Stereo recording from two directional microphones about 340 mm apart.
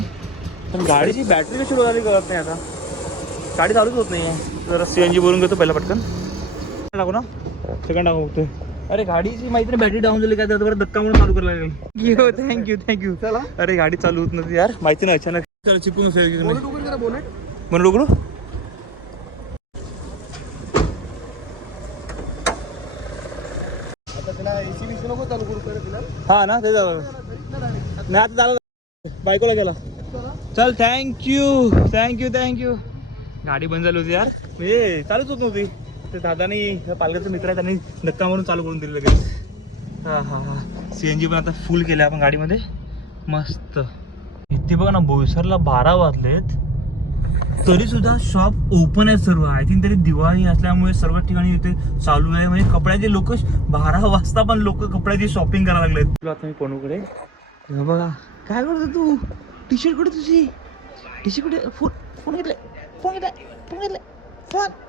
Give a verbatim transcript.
पण गाडीची बॅटरी कशी उडाली कळत नाही आता. गाडी चालूच होत नाही आहे. जरा सी एन जी बोलून घेतो पहिला पटकन. टाकू ना सेकंड टाकू बघतोय. अरे गाडीची माहिती नाही बॅटरी डाऊन झाली काय तर धक्का म्हणून चालू करायला लागेल. Thank you thank you. चला. अरे गाडी चालू होत नव्हती यार माहिती नाही अचानक. चला चिपून म्हणून उघडू. हा ना ते झालं नाही आता झालं बायकोला गेला. चल थँक्यू थँक्यू थँक्यू. गाडी बंद झाली होती यार म्हणजे चालूच होत नव्हती. ते दादानी पालघरचा मित्र आहे त्यांनी धक्का मारून चालू करून दिलं लगेच. हां हां हां सी एन जी पण आता फुल केलं आपण गाडीमध्ये मस्त. इथे बघा ना बोईसरला बारा वाजलेत तरी सुद्धा शॉप ओपन आहे सर्व. आय थिंक तरी दिवाळी असल्यामुळे सर्व ठिकाणी इथे चालू आहे. म्हणजे कपड्याचे लोक बारा वाजता पण लोक कपड्याची शॉपिंग करायला लागलेत. तुला आता मी पणूकडे बघा काय करतो तू. टी शर्ट कुठे तुझी टी शर्ट कुठे. फोन फोन घेतलाय फोन घेतलाय फोन घेतलाय फोन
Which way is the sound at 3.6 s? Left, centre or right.
Centre.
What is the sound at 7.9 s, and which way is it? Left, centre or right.
A man's voice, left.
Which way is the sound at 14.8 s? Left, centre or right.
Left.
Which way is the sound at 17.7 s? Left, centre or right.
Centre.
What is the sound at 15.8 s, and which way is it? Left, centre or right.
A man's voice, centre.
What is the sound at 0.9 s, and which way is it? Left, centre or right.
A man's voice, left.